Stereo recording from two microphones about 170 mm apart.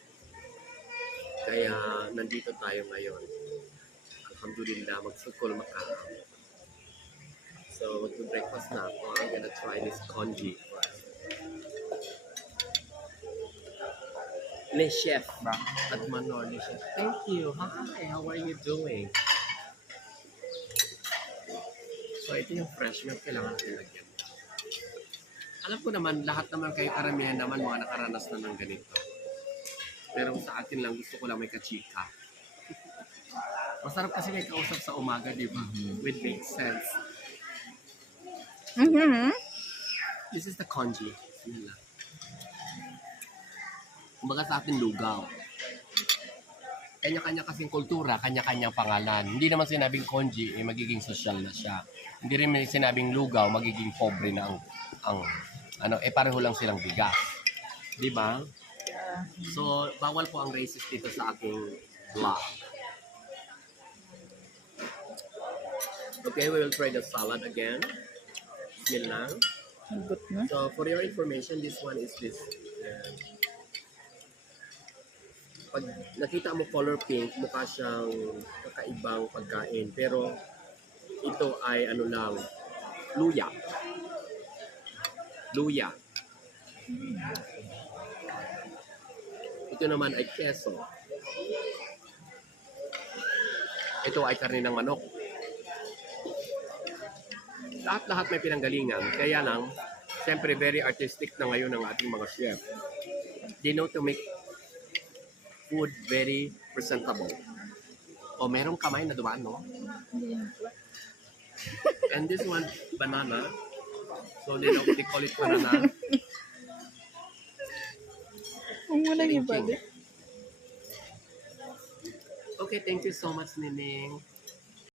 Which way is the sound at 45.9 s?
30° right (ahead or behind).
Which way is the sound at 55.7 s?
25° left (ahead or behind).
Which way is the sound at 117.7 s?
Centre (ahead or behind).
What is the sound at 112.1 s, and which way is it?
Speech, 15° left (ahead or behind).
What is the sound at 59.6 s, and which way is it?
Speech, 25° left (ahead or behind).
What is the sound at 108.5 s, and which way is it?
Speech, 20° left (ahead or behind).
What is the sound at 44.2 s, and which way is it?
Speech, 20° left (ahead or behind).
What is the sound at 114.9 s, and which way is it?
Speech, 5° right (ahead or behind).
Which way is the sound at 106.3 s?
15° left (ahead or behind).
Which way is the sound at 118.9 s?
10° right (ahead or behind).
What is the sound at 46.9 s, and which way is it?
Speech, 25° left (ahead or behind).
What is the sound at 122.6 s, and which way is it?
Speech, 15° left (ahead or behind).